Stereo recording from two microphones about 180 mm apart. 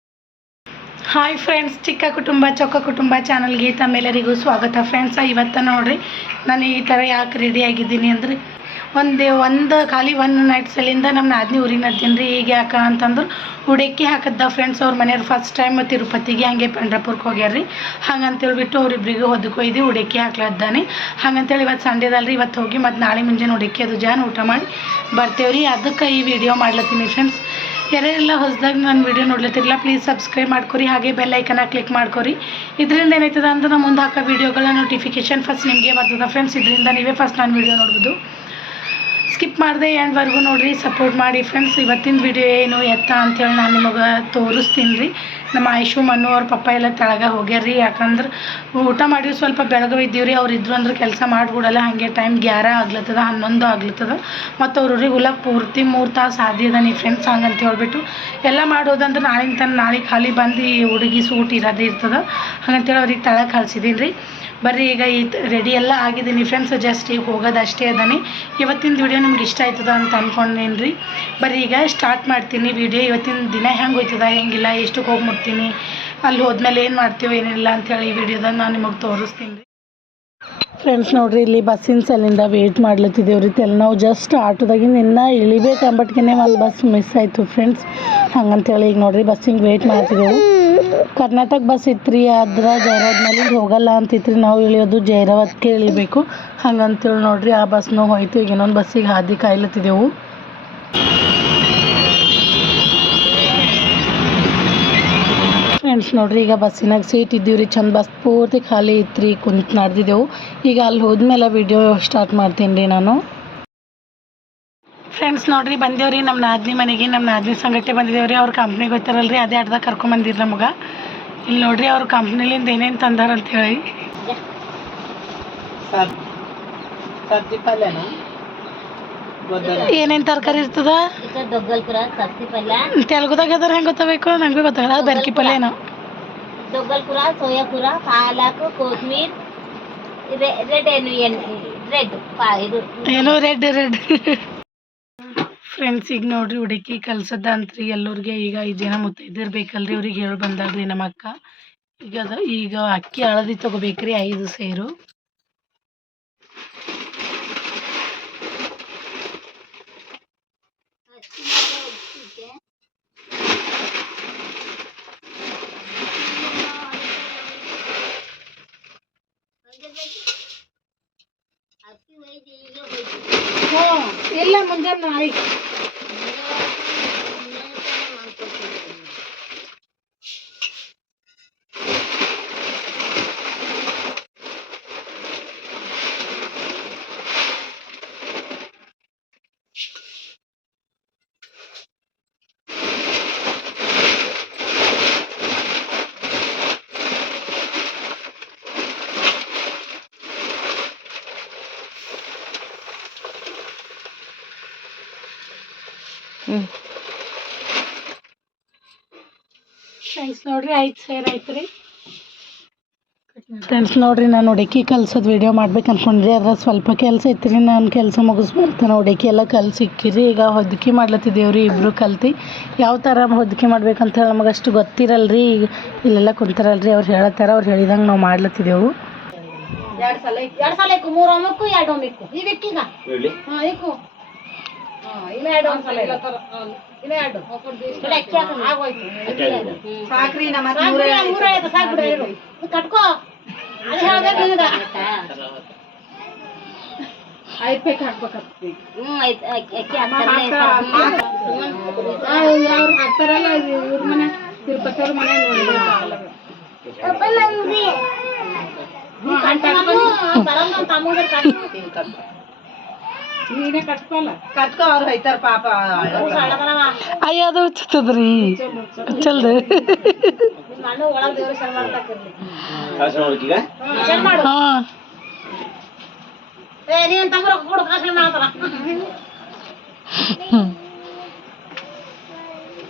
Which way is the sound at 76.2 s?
Centre (ahead or behind).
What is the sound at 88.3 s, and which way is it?
A woman's voice, 15° left (ahead or behind).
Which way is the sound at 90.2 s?
70° left (ahead or behind).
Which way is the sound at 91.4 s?
10° left (ahead or behind).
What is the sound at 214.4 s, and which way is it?
Speech, centre (ahead or behind).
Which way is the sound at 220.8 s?
25° left (ahead or behind).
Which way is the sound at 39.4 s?
Centre (ahead or behind).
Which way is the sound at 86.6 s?
10° left (ahead or behind).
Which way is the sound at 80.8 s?
30° left (ahead or behind).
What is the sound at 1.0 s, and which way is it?
A woman's voice, 5° right (ahead or behind).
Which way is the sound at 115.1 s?
10° right (ahead or behind).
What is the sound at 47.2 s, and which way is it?
A woman's voice, centre (ahead or behind).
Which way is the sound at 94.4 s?
5° left (ahead or behind).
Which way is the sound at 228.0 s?
5° left (ahead or behind).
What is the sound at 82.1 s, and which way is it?
A woman's voice, 5° left (ahead or behind).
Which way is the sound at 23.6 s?
Centre (ahead or behind).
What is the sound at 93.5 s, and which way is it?
A woman's voice, 15° left (ahead or behind).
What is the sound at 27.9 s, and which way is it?
A woman's voice, centre (ahead or behind).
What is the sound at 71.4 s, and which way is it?
Speech, centre (ahead or behind).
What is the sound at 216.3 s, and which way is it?
Speech, 20° left (ahead or behind).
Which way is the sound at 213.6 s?
20° left (ahead or behind).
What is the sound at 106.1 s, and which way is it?
A woman's voice, 10° left (ahead or behind).